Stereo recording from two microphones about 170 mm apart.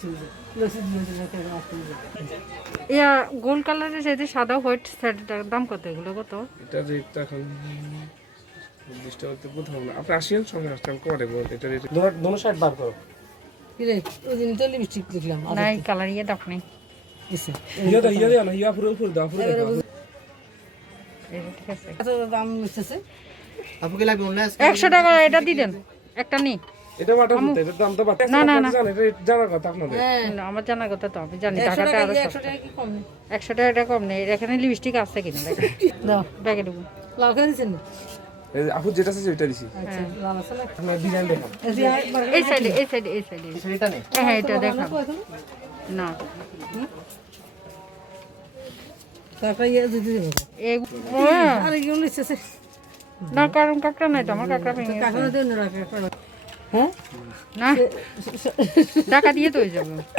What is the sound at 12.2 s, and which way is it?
Speech, 40° left (ahead or behind).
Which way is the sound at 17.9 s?
50° left (ahead or behind).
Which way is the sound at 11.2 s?
90° left.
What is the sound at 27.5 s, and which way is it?
Speech, 50° left (ahead or behind).